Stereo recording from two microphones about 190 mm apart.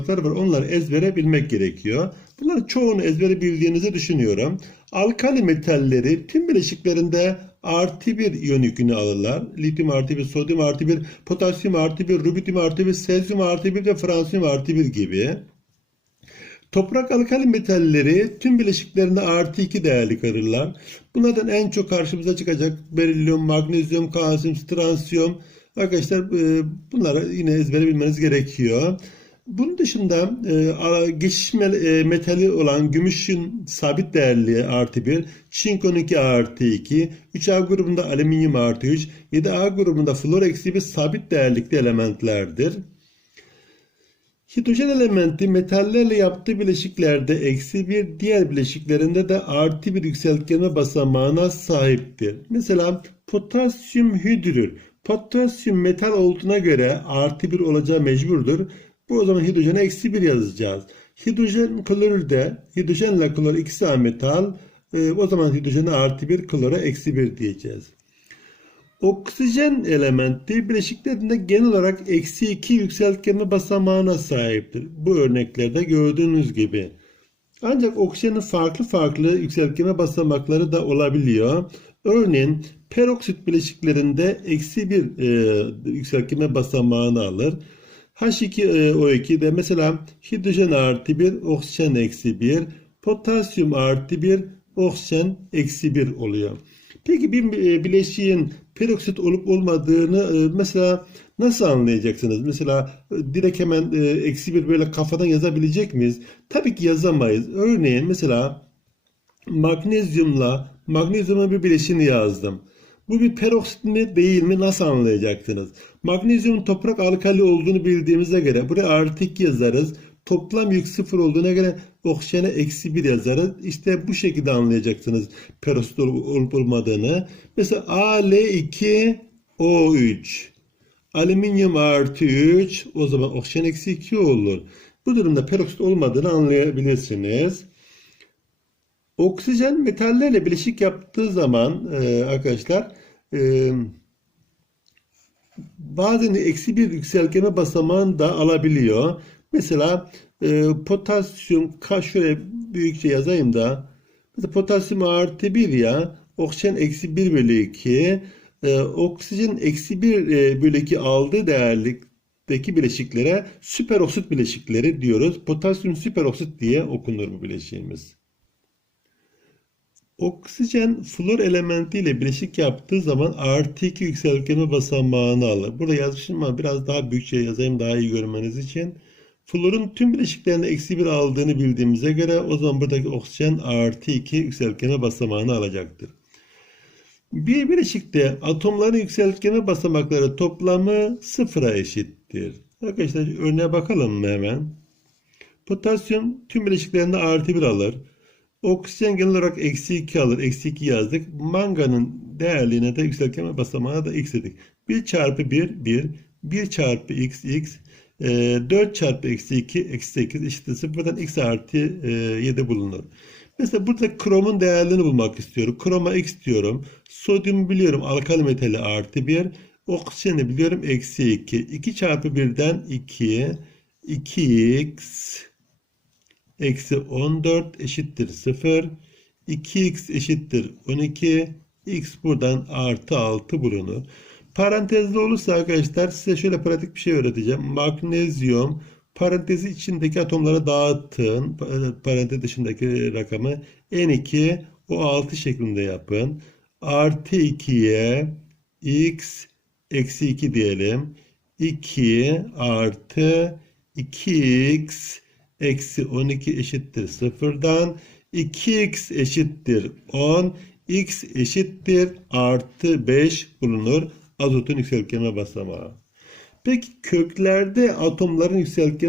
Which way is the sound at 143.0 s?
55° left (ahead or behind).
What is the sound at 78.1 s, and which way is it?
Speech, 45° left (ahead or behind).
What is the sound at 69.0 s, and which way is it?
Speech, 55° left (ahead or behind).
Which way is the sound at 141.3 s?
30° left (ahead or behind).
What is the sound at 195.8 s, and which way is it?
Speech, 60° left (ahead or behind).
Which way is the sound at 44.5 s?
60° left (ahead or behind).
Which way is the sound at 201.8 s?
55° left (ahead or behind).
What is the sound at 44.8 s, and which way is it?
A man's voice, 55° left (ahead or behind).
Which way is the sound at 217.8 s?
60° left (ahead or behind).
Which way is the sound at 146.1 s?
55° left (ahead or behind).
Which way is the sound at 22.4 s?
50° left (ahead or behind).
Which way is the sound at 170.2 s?
55° left (ahead or behind).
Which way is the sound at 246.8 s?
60° left (ahead or behind).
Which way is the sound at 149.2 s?
50° left (ahead or behind).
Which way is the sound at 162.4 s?
50° left (ahead or behind).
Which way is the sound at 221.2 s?
Centre (ahead or behind).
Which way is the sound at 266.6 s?
55° left (ahead or behind).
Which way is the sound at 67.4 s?
55° left (ahead or behind).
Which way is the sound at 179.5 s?
55° left (ahead or behind).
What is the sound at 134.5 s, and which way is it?
Speech, 50° left (ahead or behind).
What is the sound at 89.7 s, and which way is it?
Speech, 50° left (ahead or behind).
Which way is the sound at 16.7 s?
50° left (ahead or behind).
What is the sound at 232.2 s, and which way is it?
A man's voice, 50° left (ahead or behind).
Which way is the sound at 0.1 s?
45° left (ahead or behind).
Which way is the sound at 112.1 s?
50° left (ahead or behind).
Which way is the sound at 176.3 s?
60° left (ahead or behind).